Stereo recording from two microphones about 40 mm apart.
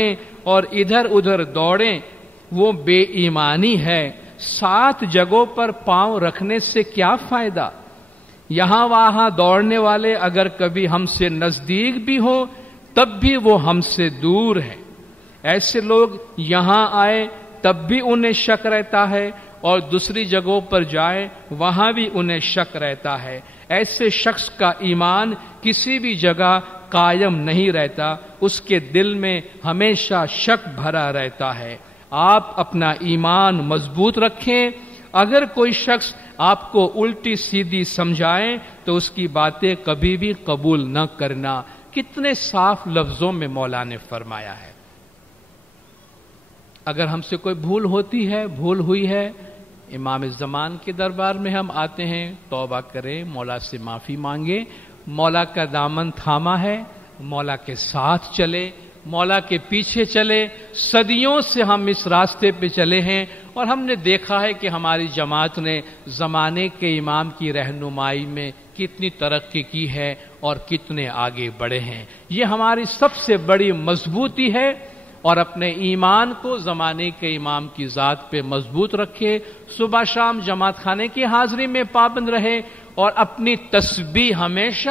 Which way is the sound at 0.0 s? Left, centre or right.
Left.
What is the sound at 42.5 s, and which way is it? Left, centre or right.
A man's voice, left.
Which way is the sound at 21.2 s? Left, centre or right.
Left.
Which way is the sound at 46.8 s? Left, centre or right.
Left.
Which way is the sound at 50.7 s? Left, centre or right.
Left.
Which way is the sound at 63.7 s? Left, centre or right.
Left.